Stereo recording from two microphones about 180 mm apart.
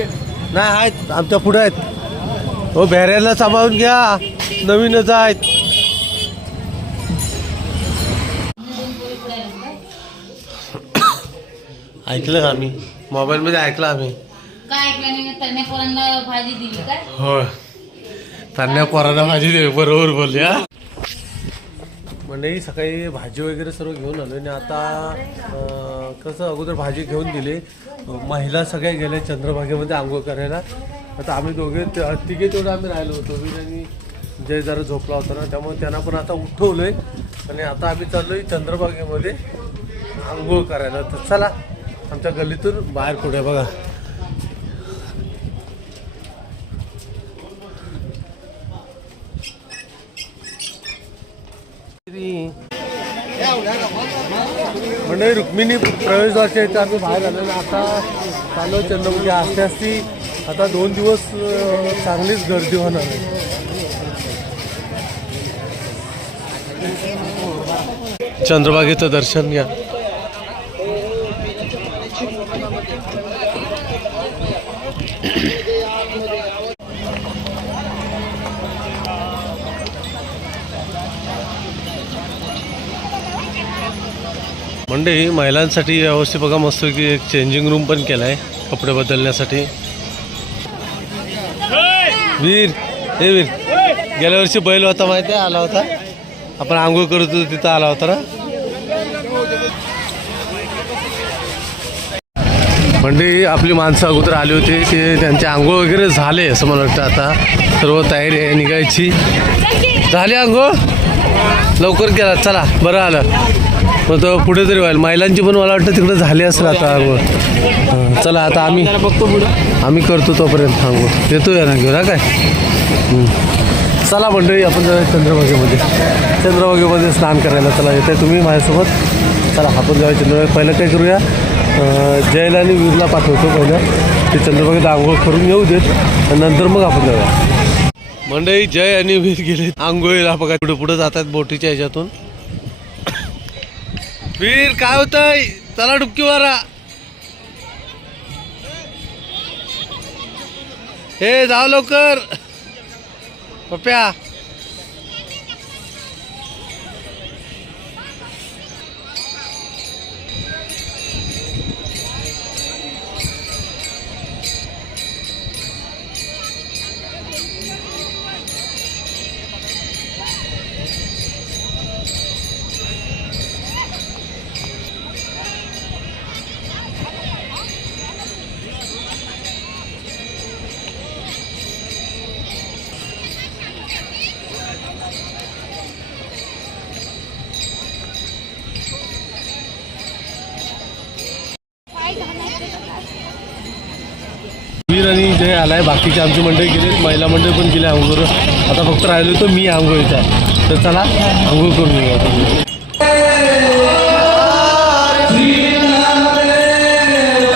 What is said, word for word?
नाही आहेत आमच्या पुढे आहेत हो. बॅरेला सांभाळून घ्या, नवीनच आहेत. ऐकलं का आम्ही मोबाईलमध्ये ऐकलं आम्ही काय ऐकलं. तरण्या पोरांना भाजी दिली काय. होय तरण्या पोरांना भाजी दिली, बरोबर बोलली. हा म्हणजे सकाळी भाजी वगैरे सर्व घेऊन आलो आणि आता कसं अगोदर भाजी घेऊन दिली. महिला सगळ्या गेल्या चंद्रभागेमध्ये आंघोळ करायला. आता आम्ही दोघे तिघे तेवढं आम्ही राहिलो होतो. मी आणि जय जरा झोपला होता ना, त्यामुळे त्यांना पण आता उठवलं आहे आणि आता आम्ही चाललो आहे चंद्रभागेमध्ये आंघोळ करायला. तर चला आमच्या गल्लीतून बाहेर पुढे बघा. म्हणजे रुक्मिणी प्रवेशद्वारच्या इथे आम्ही बाहेर आलो ना. आता चालू चंद्रभागे असते असती आता दोन दिवस चांगलीच गर्दी होणार आहे. चंद्रभागेचं दर्शन घ्या. म्हणजे महिलांसाठी व्यवस्थित बघा मस्त की एक चेंजिंग रूम पण केला आहे कपडे बदलण्यासाठी. वीर हे वीर गेल्या वर्षी बैल होता माहिती आहे, आला होता आपण आंघोळ करत होतो तिथं आला होता ना. म्हणजे आपली माणसं अगोदर आली होती ते त्यांचे आंघोळ वगैरे झाले असं मला वाटतं. आता सर्व तयारी आहे निघायची. झाली आंघोळ लवकर केला, चला बरं आलं मग तो पुढे तरी व्हायला. महिलांची पण मला वाटतं तिकडे झाली असेल आता आंघोळ. हां चला आता आम्ही बघतो पुढं आम्ही करतो तोपर्यंत आंघोळ. येतो या ना घेऊ ना काय. चला मंडळी आपण जाऊया चंद्रभागेमध्ये. चंद्रभागेमध्ये स्नान करायला चला. येते तुम्ही माझ्यासोबत. चला आपण जाऊया चंद्रभागे. पहिलं काय करूया जयला आणि वीरला पाठवतो पहिलं ते चंद्रभागेत आंघोळ करून येऊ देत आणि नंतर मग आपण जाऊया. मंडळी जय आणि वीर गेले आंघोळीला बघा. पुढे पुढे जातात बोटीच्या ह्याच्यातून. वीर काय होतंय चला डुबकी मारा. हे जाऊ लवकर पप्प्या. वीर आणि जय आलाय. बाकीची आमची मंडळी गेली, महिला मंडळी पण गेले आंघोळ. आता फक्त राहिलो तो मी आंघोळीचा. तर चला आंघोळ करून घेऊया.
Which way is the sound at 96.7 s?
15° left (ahead or behind).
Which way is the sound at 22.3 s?
15° left (ahead or behind).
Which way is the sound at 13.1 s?
10° left (ahead or behind).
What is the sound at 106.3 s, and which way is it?
Speech, 5° right (ahead or behind).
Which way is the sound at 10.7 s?
10° left (ahead or behind).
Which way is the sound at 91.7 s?
35° left (ahead or behind).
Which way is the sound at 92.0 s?
55° left (ahead or behind).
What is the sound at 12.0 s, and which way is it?
A man's voice, 20° left (ahead or behind).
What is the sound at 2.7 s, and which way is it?
Speech, 5° right (ahead or behind).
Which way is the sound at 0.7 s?
40° left (ahead or behind).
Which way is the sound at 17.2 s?
10° left (ahead or behind).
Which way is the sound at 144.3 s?
Centre (ahead or behind).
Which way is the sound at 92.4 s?
15° left (ahead or behind).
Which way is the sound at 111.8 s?
Centre (ahead or behind).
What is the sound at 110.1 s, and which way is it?
Speech, centre (ahead or behind).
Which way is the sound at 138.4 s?
5° left (ahead or behind).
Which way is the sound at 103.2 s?
15° left (ahead or behind).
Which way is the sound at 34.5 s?
15° left (ahead or behind).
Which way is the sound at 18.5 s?
10° left (ahead or behind).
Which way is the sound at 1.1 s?
20° left (ahead or behind).